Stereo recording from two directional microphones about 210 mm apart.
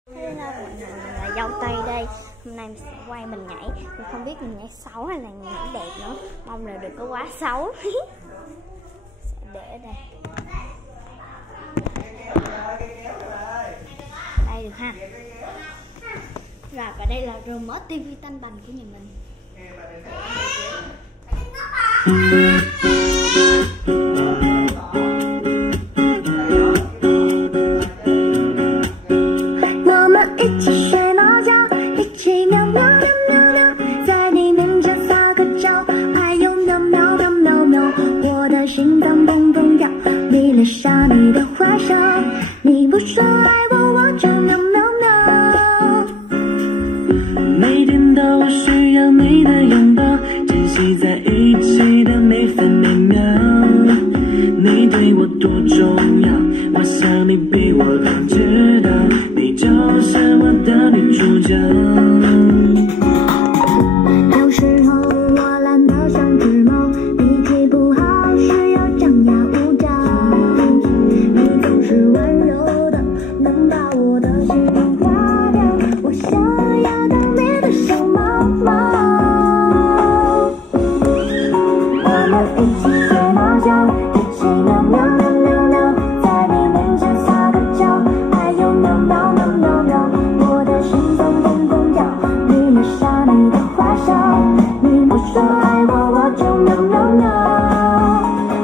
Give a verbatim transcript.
Hello mọi người, mình là Dâu Tây đây. Hôm nay mình sẽ quay mình nhảy. Mình không biết mình nhảy xấu hay là nhảy đẹp nữa. Mong là đừng có quá xấu. Sẽ để ở đây. Đây được ha. Rồi và đây là remote tivi tanh bành của nhà mình.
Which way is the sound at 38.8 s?
35° right (ahead or behind).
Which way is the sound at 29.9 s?
20° right (ahead or behind).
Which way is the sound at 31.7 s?
35° right (ahead or behind).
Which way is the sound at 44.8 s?
35° right (ahead or behind).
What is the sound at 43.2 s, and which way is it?
Music, 40° right (ahead or behind).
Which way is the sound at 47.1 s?
30° right (ahead or behind).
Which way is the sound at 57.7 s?
30° right (ahead or behind).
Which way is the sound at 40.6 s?
30° right (ahead or behind).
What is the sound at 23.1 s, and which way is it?
Music, 30° right (ahead or behind).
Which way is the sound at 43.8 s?
20° right (ahead or behind).